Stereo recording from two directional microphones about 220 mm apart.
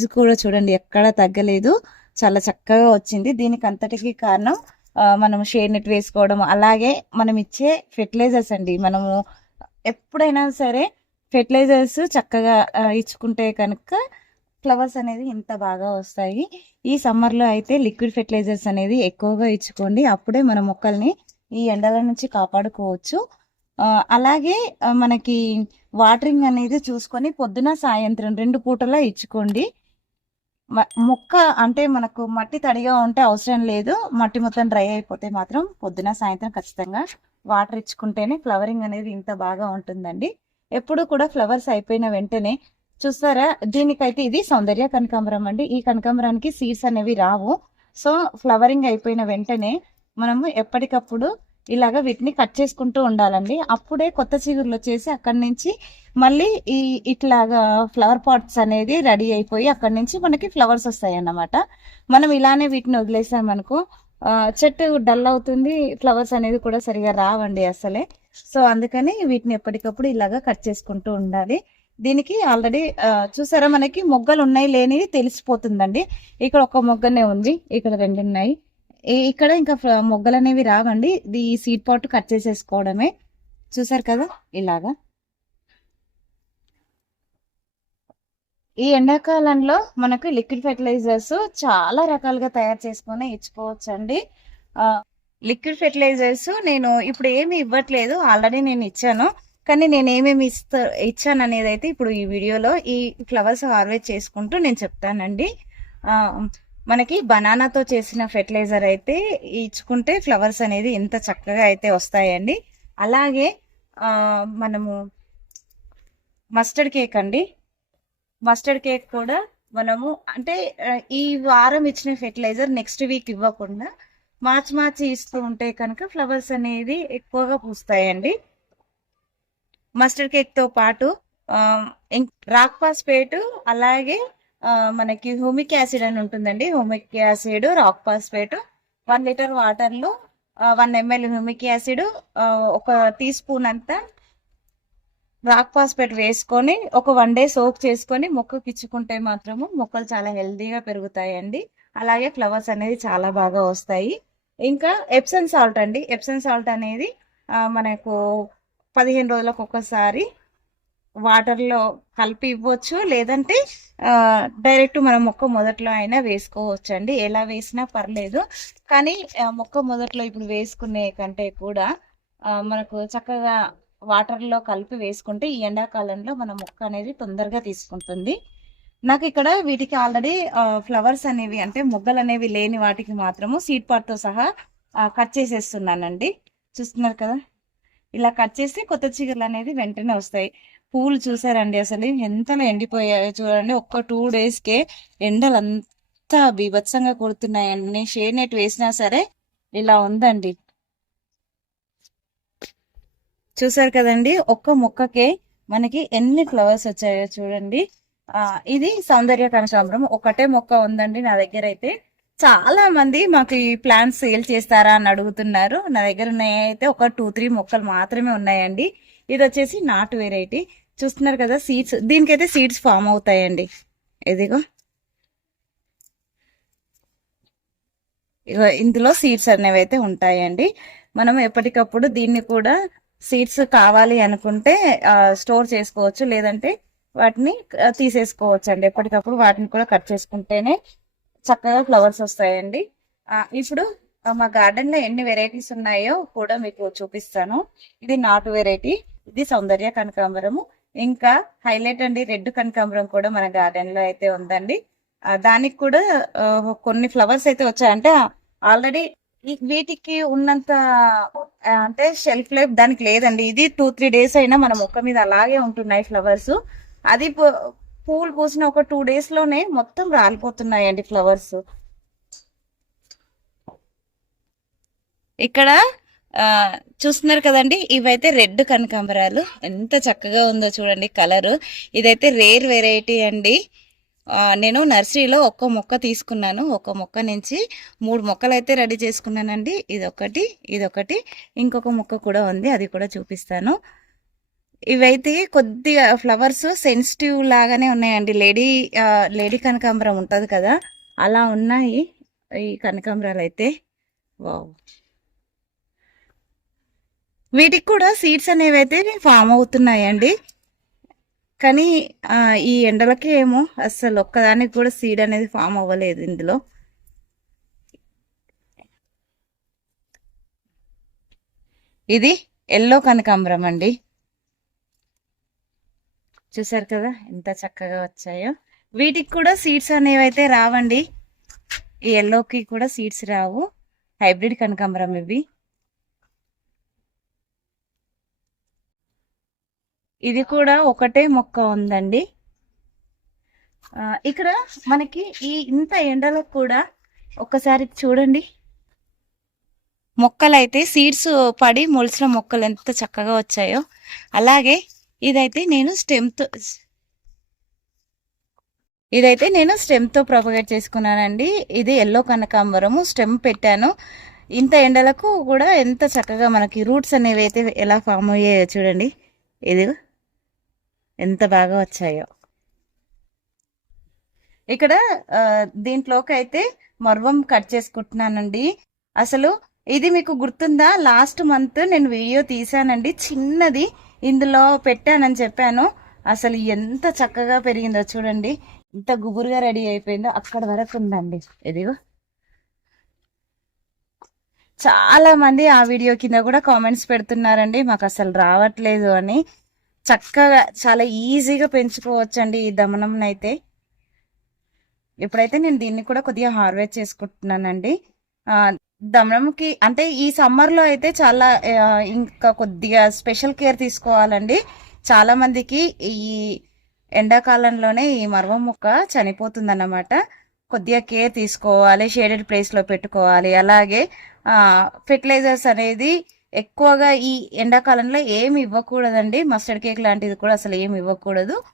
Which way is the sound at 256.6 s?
50° right (ahead or behind).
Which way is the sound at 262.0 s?
60° right (ahead or behind).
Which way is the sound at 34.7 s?
30° left (ahead or behind).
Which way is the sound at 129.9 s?
60° right (ahead or behind).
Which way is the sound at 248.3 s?
40° right (ahead or behind).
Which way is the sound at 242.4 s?
55° right (ahead or behind).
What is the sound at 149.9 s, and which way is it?
Speech, 50° right (ahead or behind).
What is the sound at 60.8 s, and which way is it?
A woman's voice, 10° left (ahead or behind).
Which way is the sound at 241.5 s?
25° right (ahead or behind).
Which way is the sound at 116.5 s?
50° right (ahead or behind).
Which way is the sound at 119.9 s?
50° right (ahead or behind).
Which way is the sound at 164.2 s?
25° right (ahead or behind).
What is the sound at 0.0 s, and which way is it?
Speech, 50° left (ahead or behind).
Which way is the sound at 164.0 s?
35° right (ahead or behind).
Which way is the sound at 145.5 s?
55° right (ahead or behind).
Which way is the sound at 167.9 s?
45° right (ahead or behind).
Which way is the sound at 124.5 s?
50° right (ahead or behind).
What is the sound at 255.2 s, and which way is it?
A woman's voice, 40° right (ahead or behind).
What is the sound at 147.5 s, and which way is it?
Speech, 20° right (ahead or behind).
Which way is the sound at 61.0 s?
35° left (ahead or behind).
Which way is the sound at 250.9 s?
55° right (ahead or behind).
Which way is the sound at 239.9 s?
50° right (ahead or behind).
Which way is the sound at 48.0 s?
25° left (ahead or behind).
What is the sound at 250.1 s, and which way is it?
A woman's voice, 35° right (ahead or behind).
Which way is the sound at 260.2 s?
35° right (ahead or behind).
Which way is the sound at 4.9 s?
35° left (ahead or behind).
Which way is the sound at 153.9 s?
40° right (ahead or behind).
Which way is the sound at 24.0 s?
35° left (ahead or behind).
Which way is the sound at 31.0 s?
30° left (ahead or behind).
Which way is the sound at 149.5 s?
30° right (ahead or behind).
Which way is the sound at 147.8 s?
50° right (ahead or behind).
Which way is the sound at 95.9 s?
50° right (ahead or behind).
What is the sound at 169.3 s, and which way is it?
A woman's voice, 25° right (ahead or behind).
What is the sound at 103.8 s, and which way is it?
A woman's voice, 55° right (ahead or behind).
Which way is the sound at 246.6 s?
30° right (ahead or behind).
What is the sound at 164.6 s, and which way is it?
Speech, 40° right (ahead or behind).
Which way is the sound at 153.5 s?
20° right (ahead or behind).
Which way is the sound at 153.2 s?
35° right (ahead or behind).